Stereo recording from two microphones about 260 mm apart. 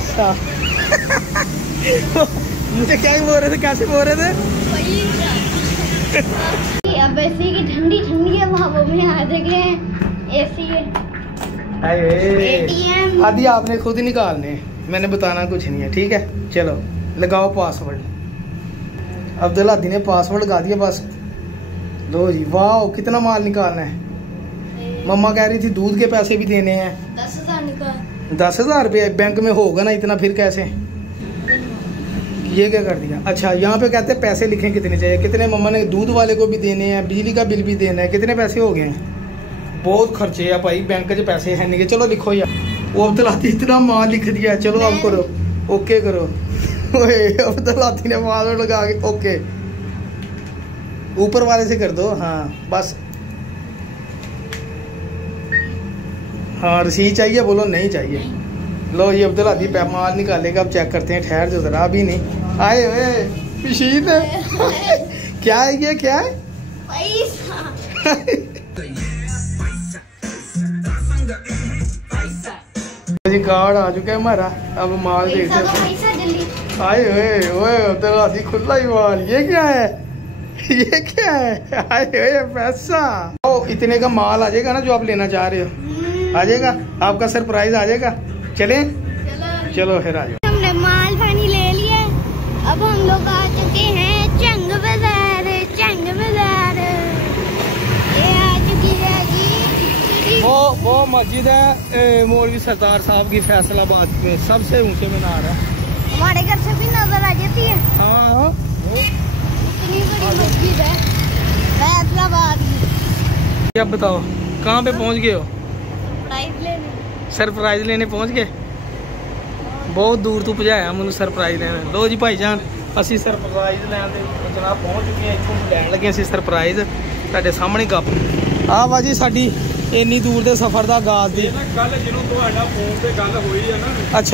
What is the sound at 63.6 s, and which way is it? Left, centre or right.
A man's voice, centre.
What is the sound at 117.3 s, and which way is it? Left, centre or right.
Speech, centre.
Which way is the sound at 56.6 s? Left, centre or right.
Centre.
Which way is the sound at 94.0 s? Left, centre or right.
Centre.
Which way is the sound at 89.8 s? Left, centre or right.
Centre.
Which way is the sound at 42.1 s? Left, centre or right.
Centre.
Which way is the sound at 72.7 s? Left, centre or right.
Centre.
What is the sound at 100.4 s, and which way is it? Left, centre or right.
Speech, right.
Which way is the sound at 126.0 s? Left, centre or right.
Centre.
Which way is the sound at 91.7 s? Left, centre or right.
Right.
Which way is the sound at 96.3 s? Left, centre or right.
Centre.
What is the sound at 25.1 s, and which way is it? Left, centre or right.
A man's voice, centre.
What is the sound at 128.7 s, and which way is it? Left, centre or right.
Speech, centre.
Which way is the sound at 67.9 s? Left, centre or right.
Centre.